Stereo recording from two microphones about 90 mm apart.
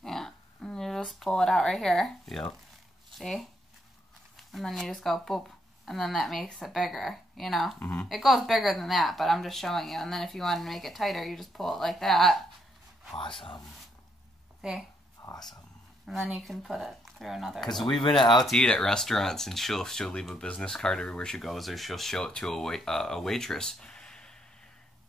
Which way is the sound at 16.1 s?
Centre (ahead or behind).